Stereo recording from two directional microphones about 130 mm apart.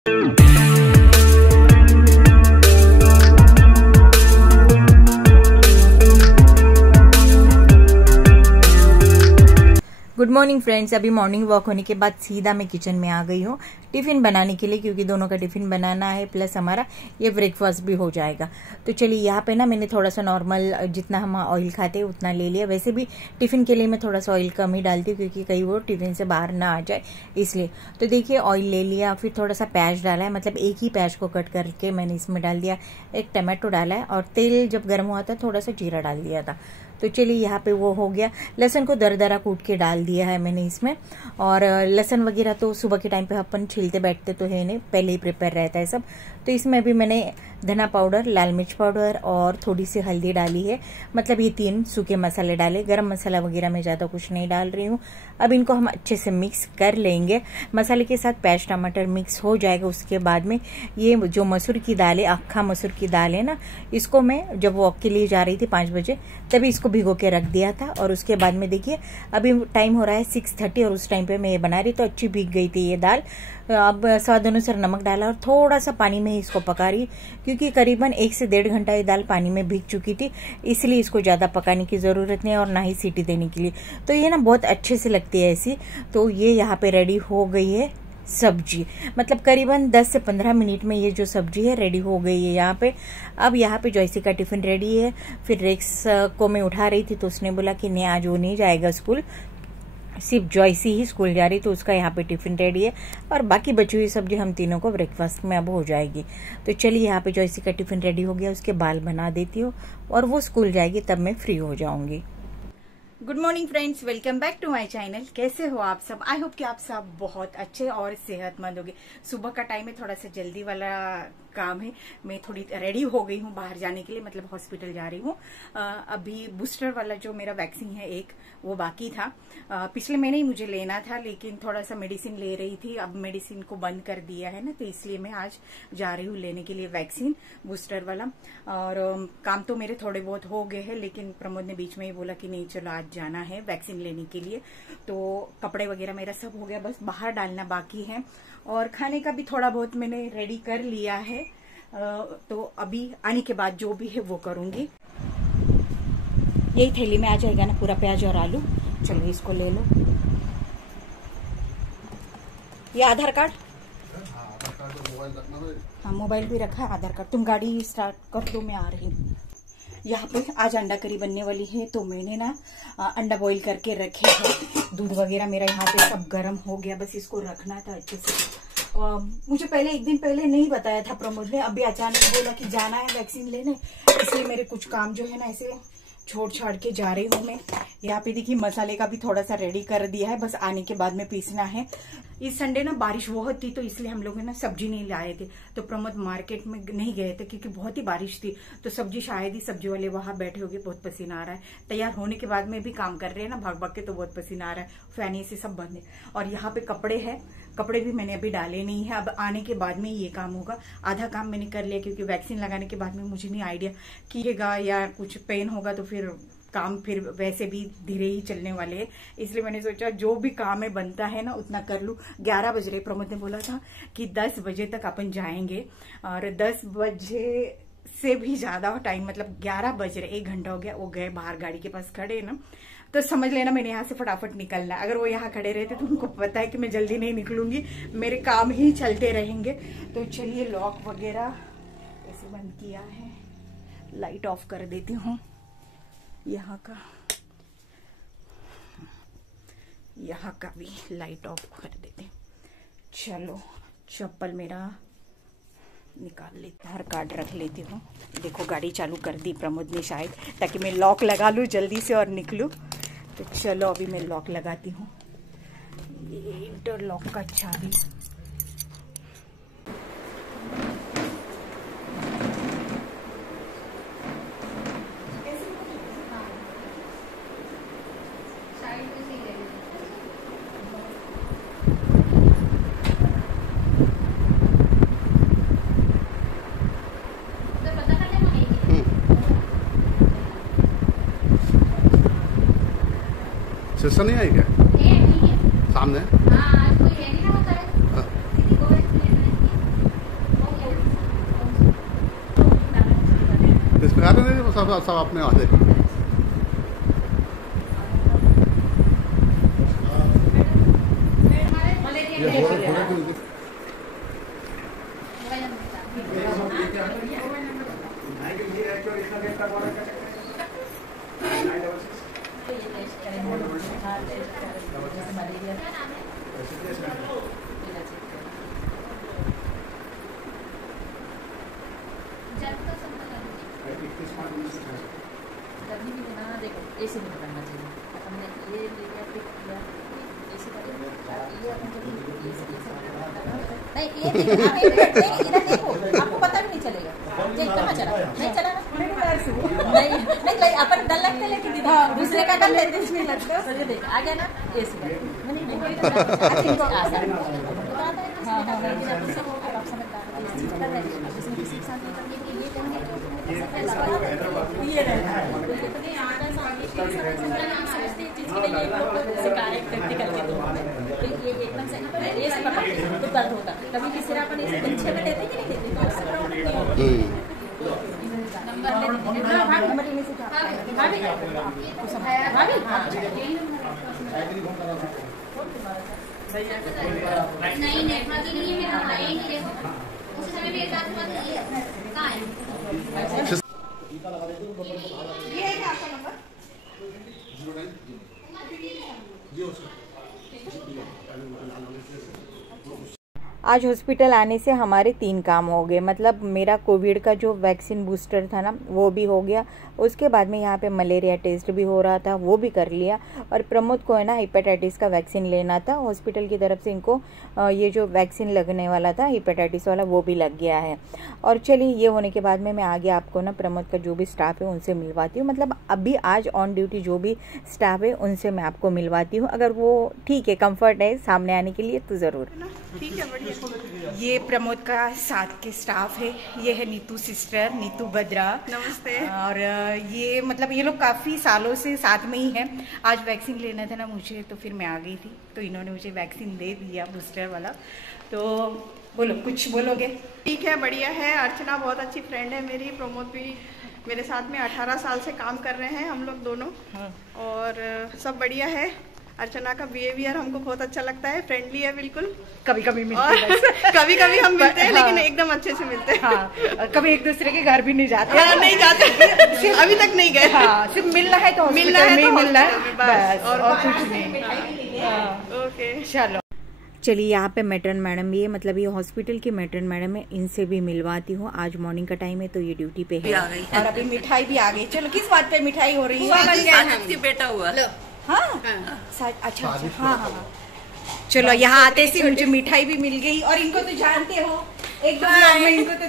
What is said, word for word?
Good morning friends. अभी morning walk होने के बाद सीधा मैं किचन में आ गई हूँ टिफिन बनाने के लिए, क्योंकि दोनों का टिफिन बनाना है प्लस हमारा ये ब्रेकफास्ट भी हो जाएगा। तो चलिए यहाँ पे ना मैंने थोड़ा सा नॉर्मल जितना हम ऑयल खाते हैं उतना ले लिया। वैसे भी टिफिन के लिए मैं थोड़ा सा ऑयल कम ही डालती हूँ, क्योंकि कहीं वो टिफिन से बाहर ना आ जाए इसलिए। तो देखिए ऑयल ले लिया, फिर थोड़ा सा प्याज डाला है, मतलब एक ही प्याज को कट करके मैंने इसमें डाल दिया, एक टमाटो डाला है और तेल जब गर्म हुआ था थोड़ा सा जीरा डाल दिया था। तो चलिए यहाँ पे वो हो गया। लहसुन को दरदरा कूट के डाल दिया है मैंने इसमें, और लहसुन वगैरह तो सुबह के टाइम पे अपन छिलते बैठते तो है नहीं, पहले ही प्रिपेयर रहता है सब। तो इसमें भी मैंने धना पाउडर, लाल मिर्च पाउडर और थोड़ी सी हल्दी डाली है, मतलब ये तीन सूखे मसाले डाले। गरम मसाला वगैरह मैं ज़्यादा कुछ नहीं डाल रही हूँ। अब इनको हम अच्छे से मिक्स कर लेंगे। मसाले के साथ प्याज टमाटर मिक्स हो जाएगा, उसके बाद में ये जो मसूर की दाल है, अक्खा मसूर की दाल है ना, इसको मैं जब वॉक के लिए जा रही थी पाँच बजे तभी इसको भिगो के रख दिया था। और उसके बाद में देखिए अभी टाइम हो रहा है सिक्स थर्टी और उस टाइम पे मैं ये बना रही तो अच्छी भीग गई थी ये दाल। अब स्वाद अनुसार नमक डाला और थोड़ा सा पानी में इसको पका रही, क्योंकि करीबन एक से डेढ़ घंटा ये दाल पानी में भीग चुकी थी, इसलिए इसको ज़्यादा पकाने की ज़रूरत नहीं और ना ही सीटी देने के लिए। तो ये ना बहुत अच्छे से लगती है ऐसी। तो ये यहाँ पे रेडी हो गई है सब्जी, मतलब करीबन दस से पंद्रह मिनट में ये जो सब्जी है रेडी हो गई है यहाँ पे। अब यहाँ पे जॉयसी का टिफिन रेडी है। फिर रेक्स को मैं उठा रही थी तो उसने बोला कि नहीं आज वो नहीं जाएगा स्कूल, सिर्फ जॉयसी ही स्कूल जा रही, तो उसका यहाँ पे टिफिन रेडी है और बाकी बची हुई सब्जी हम तीनों को ब्रेकफास्ट में अब हो जाएगी। तो चलिए यहाँ पे जॉयसी का टिफिन रेडी हो गया, उसके बाल बना देती हूँ और वो स्कूल जाएगी तब मैं फ्री हो जाऊंगी। Good morning friends, welcome back to my channel. कैसे हो आप सब? आई होप कि आप सब बहुत अच्छे और सेहतमंद होंगे। सुबह का टाइम है, थोड़ा सा जल्दी वाला काम है। मैं थोड़ी रेडी हो गई हूँ बाहर जाने के लिए, मतलब हॉस्पिटल जा रही हूँ। अभी बूस्टर वाला जो मेरा वैक्सीन है एक वो बाकी था, आ, पिछले महीने ही मुझे लेना था, लेकिन थोड़ा सा मेडिसिन ले रही थी, अब मेडिसिन को बंद कर दिया है ना, तो इसलिए मैं आज जा रही हूँ लेने के लिए वैक्सीन बूस्टर वाला। और आ, काम तो मेरे थोड़े बहुत हो गए हैं, लेकिन प्रमोद ने बीच में ही बोला कि नहीं चलो आज जाना है वैक्सीन लेने के लिए। तो कपड़े वगैरह मेरा सब हो गया, बस बाहर डालना बाकी है और खाने का भी थोड़ा बहुत मैंने रेडी कर लिया है। तो अभी आने के बाद जो भी है वो करूंगी। यही थैली में आ जाएगा ना पूरा प्याज और आलू। चलिए इसको ले लो। ये आधार कार्ड, हाँ मोबाइल भी रखा है, आधार कार्ड। तुम गाड़ी स्टार्ट कर दो, मैं आ रही हूँ। यहाँ पे आज अंडा करी बनने वाली है, तो मैंने ना अंडा बॉईल करके रखे हैं। दूध वगैरह मेरा यहाँ पे सब गर्म हो गया, बस इसको रखना था अच्छे से। आ, मुझे पहले एक दिन पहले नहीं बताया था प्रमोद ने, अभी अचानक बोला कि जाना है वैक्सीन लेने, इसलिए मेरे कुछ काम जो है ना ऐसे छोड़ छाड़ के जा रही हूँ मैं। यहाँ पे देखिए मसाले का भी थोड़ा सा रेडी कर दिया है, बस आने के बाद में पीसना है। इस संडे ना बारिश बहुत थी, तो इसलिए हम लोग ना सब्जी नहीं लाए थे। तो प्रमोद मार्केट में नहीं गए थे क्योंकि बहुत ही बारिश थी, तो सब्जी शायद ही सब्जी वाले वहां बैठे होंगे। बहुत पसीना आ रहा है, तैयार होने के बाद में भी काम कर रहे हैं ना भाग भाग के, तो बहुत पसीना आ रहा है। फैनी से सब बंद है। और यहाँ पे कपड़े है, कपड़े भी मैंने अभी डाले नहीं है, अब आने के बाद में ये काम होगा। आधा काम मैंने कर लिया, क्योंकि वैक्सीन लगाने के बाद में मुझे नहीं आइडिया कीजिएगा या कुछ पेन होगा तो फिर काम फिर वैसे भी धीरे ही चलने वाले हैं, इसलिए मैंने सोचा जो भी काम है बनता है ना उतना कर लूं। ग्यारह बज रहे, प्रमोद ने बोला था कि दस बजे तक अपन जाएंगे, और दस बजे से भी ज्यादा टाइम, मतलब ग्यारह बज रहे, एक घंटा हो गया। वो गए बाहर गाड़ी के पास खड़े ना, तो समझ लेना मैंने यहाँ से फटाफट निकलना। अगर वो यहाँ खड़े रहते तो उनको पता है कि मैं जल्दी नहीं निकलूंगी, मेरे काम ही चलते रहेंगे। तो चलिए लॉक वगैरह ऐसे बंद किया है, लाइट ऑफ कर देती हूँ यहाँ का, यहाँ का भी लाइट ऑफ कर देते। चलो चप्पल मेरा निकाल लेती हूँ, हर कार्ड रख लेती हूँ। देखो गाड़ी चालू कर दी प्रमोद ने शायद, ताकि मैं लॉक लगा लूँ जल्दी से और निकलूँ। तो चलो अभी मैं लॉक लगाती हूँ, ये इंटरलॉक का चाबी। शिक्षा नहीं आई क्या? सामने हाँ, कोई है नहीं ना होता है। इस प्रकार से सब सब अपने आते ऐसे नहीं करना चाहिए। अपन ने ये लिया पिक किया ऐसे करेंगे, ये अपन जब ऐसे ऐसे नहीं ये नहीं इधर देखो, आपको पता भी नहीं चलेगा ये कहाँ चला, नहीं चला ना, नहीं नहीं अपन डर लगता है लेकिन दूसरे का डर लेते इसमें लगता है। ये देख आ गया ना, ऐसे नहीं नहीं आसान हाँ हाँ आप समझदार इसमें किसी के साथ ये करेंगे ये रहना है समझते चीज के लिए करके करके दो ये एकदम से ये से पकड़ तो दर्द होता। कभी किसी अपन ऐसे पीछे में लेते कि नहीं लेते नंबर लेते हां भाभी नंबर लेने से भाभी आपको समझ भाभी नहीं नेटवर्क के लिए मेरा है ही नहीं, देखो उस समय भी एक आध बात कहां है ये है आपका नंबर जीरो नाइन ये उसका। आज हॉस्पिटल आने से हमारे तीन काम हो गए, मतलब मेरा कोविड का जो वैक्सीन बूस्टर था ना वो भी हो गया, उसके बाद में यहाँ पे मलेरिया टेस्ट भी हो रहा था वो भी कर लिया, और प्रमोद को है ना हेपेटाइटिस का वैक्सीन लेना था हॉस्पिटल की तरफ से, इनको ये जो वैक्सीन लगने वाला था हेपेटाइटिस वाला वो भी लग गया है। और चलिए ये होने के बाद में मैं आगे आपको ना प्रमोद का जो भी स्टाफ है उनसे मिलवाती हूँ, मतलब अभी आज ऑन ड्यूटी जो भी स्टाफ है उनसे मैं आपको मिलवाती हूँ, अगर वो ठीक है कम्फर्ट है सामने आने के लिए तो ज़रूर। ठीक है बढ़िया। ये प्रमोद का साथ के स्टाफ है, ये है नीतू सिस्टर, नीतू बद्रा, नमस्ते। और ये मतलब ये लोग काफ़ी सालों से साथ में ही हैं। आज वैक्सीन लेना था ना मुझे, तो फिर मैं आ गई थी तो इन्होंने मुझे वैक्सीन दे दिया बूस्टर वाला। तो बोलो कुछ बोलोगे? ठीक है बढ़िया है। अर्चना बहुत अच्छी फ्रेंड है मेरी, प्रमोद भी मेरे साथ में अठारह साल से काम कर रहे हैं हम लोग दोनों। हाँ। और सब बढ़िया है। अर्चना का बिहेवियर हमको बहुत अच्छा लगता है, फ्रेंडली है बिल्कुल। कभी कभी मिलते हैं कभी कभी हम मिलते हैं, हाँ। लेकिन एकदम अच्छे से मिलते हैं। हाँ। कभी एक दूसरे के घर भी नहीं जाते। हाँ, नहीं जाते अभी तक नहीं गए। हाँ, सिर्फ मिलना है तो मिलना है तो मिलना है बस, और, और कुछ नहीं। ओके चलो चलिए यहाँ पे मैट्रन मैडम भी है, मतलब ये हॉस्पिटल की मैट्रन मैडम है, इनसे भी मिलवाती हूँ। आज मॉर्निंग का टाइम है तो ये ड्यूटी पे है और अभी मिठाई भी आ गई। चलो किस बात पे मिठाई हो रही है? बेटा हुआ। हाँ अच्छा अच्छा हाँ हाँ हाँ चलो यहाँ आते से मुझे मिठाई भी मिल गई, और इनको तो जानते हो एक दो में इनको तो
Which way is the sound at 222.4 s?
20° left (ahead or behind).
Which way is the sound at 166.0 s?
35° left (ahead or behind).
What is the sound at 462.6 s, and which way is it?
A woman's voice, 15° right (ahead or behind).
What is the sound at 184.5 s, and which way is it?
Speech, 30° right (ahead or behind).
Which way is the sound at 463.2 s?
10° left (ahead or behind).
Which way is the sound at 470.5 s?
15° right (ahead or behind).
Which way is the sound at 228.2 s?
5° left (ahead or behind).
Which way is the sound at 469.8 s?
25° left (ahead or behind).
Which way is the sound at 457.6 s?
10° left (ahead or behind).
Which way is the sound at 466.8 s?
15° right (ahead or behind).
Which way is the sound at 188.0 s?
25° right (ahead or behind).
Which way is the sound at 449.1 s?
25° right (ahead or behind).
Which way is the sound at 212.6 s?
5° left (ahead or behind).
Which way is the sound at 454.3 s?
15° left (ahead or behind).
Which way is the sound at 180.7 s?
20° right (ahead or behind).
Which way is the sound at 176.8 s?
15° left (ahead or behind).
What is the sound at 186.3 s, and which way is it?
Speech, 35° right (ahead or behind).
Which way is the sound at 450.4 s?
10° left (ahead or behind).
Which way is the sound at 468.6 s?
15° left (ahead or behind).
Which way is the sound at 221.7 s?
30° left (ahead or behind).